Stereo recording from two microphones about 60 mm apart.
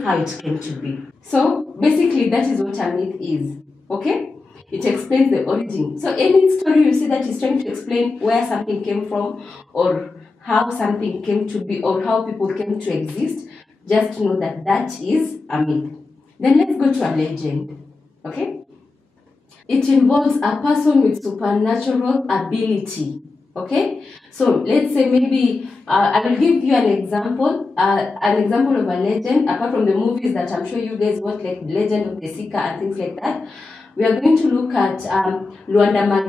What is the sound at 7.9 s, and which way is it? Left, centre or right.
Speech, centre.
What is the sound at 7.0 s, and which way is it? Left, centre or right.
Speech, centre.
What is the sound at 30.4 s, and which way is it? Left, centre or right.
A woman's voice, left.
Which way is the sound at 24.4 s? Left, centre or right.
Centre.